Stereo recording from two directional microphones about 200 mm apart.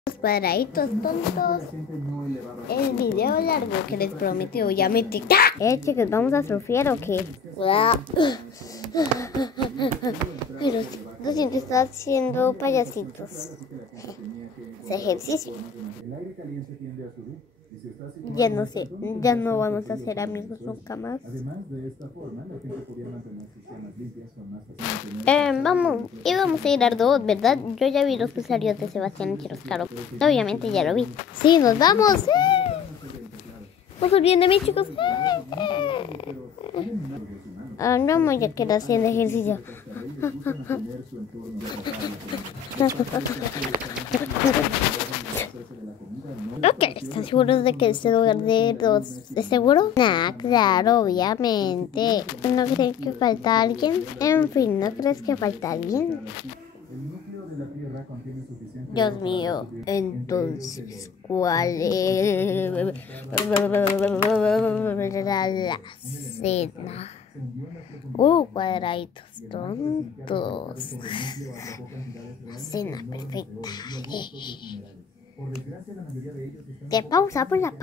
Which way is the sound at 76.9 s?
20° left (ahead or behind).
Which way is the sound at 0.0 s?
50° left (ahead or behind).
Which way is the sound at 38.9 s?
15° left (ahead or behind).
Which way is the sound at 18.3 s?
20° left (ahead or behind).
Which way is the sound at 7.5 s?
25° left (ahead or behind).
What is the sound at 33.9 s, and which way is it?
Speech, 30° left (ahead or behind).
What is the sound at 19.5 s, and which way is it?
A woman's voice, 15° left (ahead or behind).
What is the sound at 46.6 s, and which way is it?
A woman's voice, 25° left (ahead or behind).